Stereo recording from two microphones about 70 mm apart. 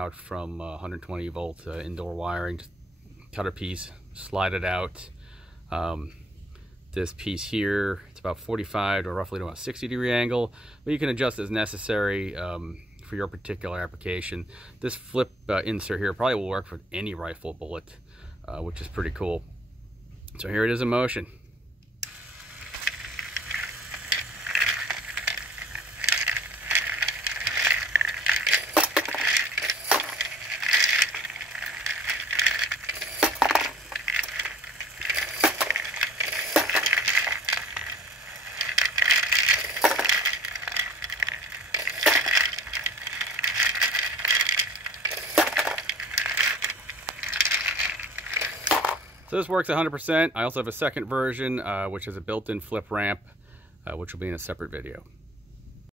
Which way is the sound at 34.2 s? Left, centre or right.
Centre.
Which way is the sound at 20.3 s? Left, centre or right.
Centre.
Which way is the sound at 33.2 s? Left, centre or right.
Centre.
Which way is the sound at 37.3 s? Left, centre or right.
Centre.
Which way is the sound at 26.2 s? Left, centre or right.
Right.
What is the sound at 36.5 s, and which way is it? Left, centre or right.
Crushing, centre.